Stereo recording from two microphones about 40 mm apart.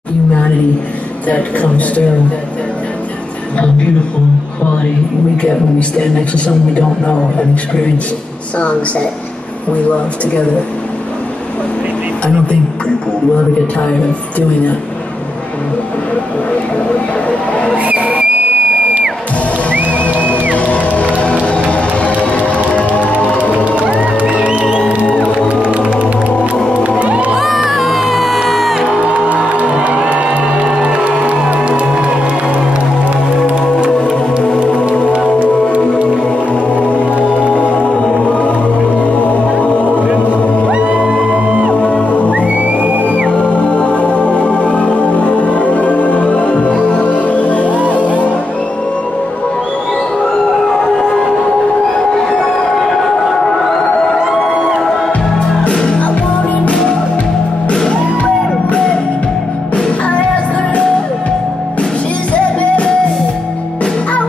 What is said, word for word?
humanity that comes through. A beautiful quality we get when we stand next to someone we don't know and experience songs that we love together. I don't think people will ever get tired of doing that.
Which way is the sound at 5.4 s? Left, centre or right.
Left.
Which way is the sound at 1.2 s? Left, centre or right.
Left.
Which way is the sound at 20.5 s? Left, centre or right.
Left.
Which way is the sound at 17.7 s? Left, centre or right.
Right.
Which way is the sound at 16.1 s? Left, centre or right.
Left.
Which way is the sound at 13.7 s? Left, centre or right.
Left.